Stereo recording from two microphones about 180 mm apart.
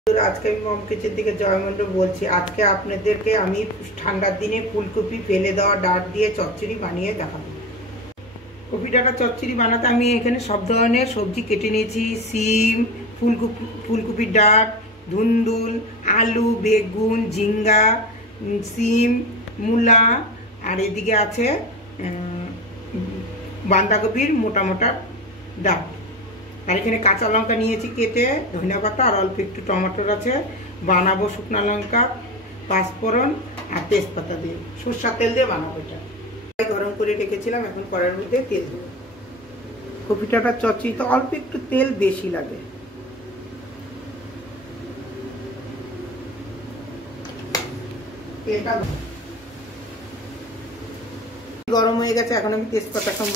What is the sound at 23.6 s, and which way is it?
A woman's voice, 40° left (ahead or behind).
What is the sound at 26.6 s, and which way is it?
A woman's voice, 40° left (ahead or behind).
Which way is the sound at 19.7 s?
40° left (ahead or behind).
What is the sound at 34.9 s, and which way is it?
Speech, 50° left (ahead or behind).